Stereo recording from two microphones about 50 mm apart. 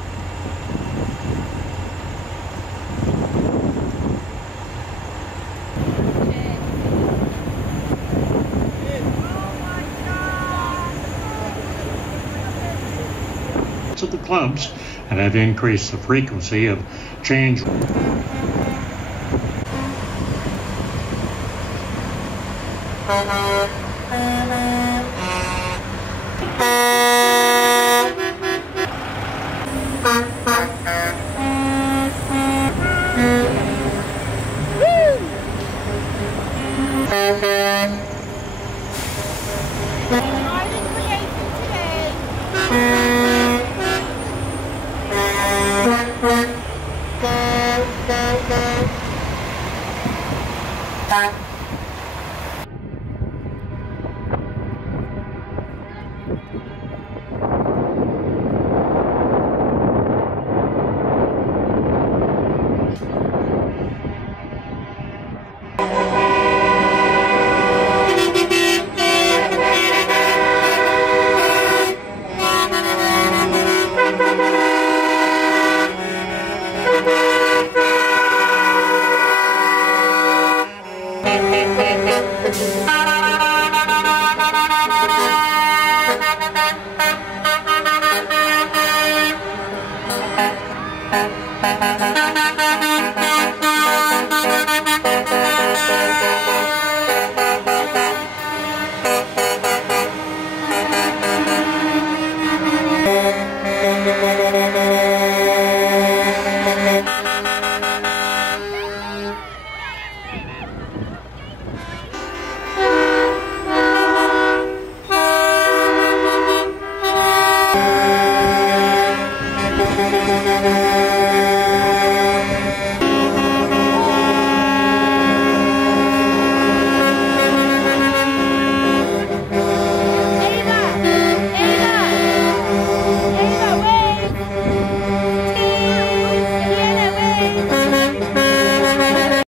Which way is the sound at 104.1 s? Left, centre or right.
Left.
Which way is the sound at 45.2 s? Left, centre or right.
Left.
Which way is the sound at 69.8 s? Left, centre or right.
Left.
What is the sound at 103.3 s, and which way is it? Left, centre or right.
Music, centre.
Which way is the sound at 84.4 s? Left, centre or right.
Right.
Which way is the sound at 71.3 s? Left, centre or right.
Left.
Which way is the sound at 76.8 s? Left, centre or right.
Centre.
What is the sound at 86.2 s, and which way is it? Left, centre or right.
Vehicle, right.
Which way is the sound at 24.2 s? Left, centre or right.
Left.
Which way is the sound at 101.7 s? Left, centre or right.
Left.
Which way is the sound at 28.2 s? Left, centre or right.
Centre.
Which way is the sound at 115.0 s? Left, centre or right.
Left.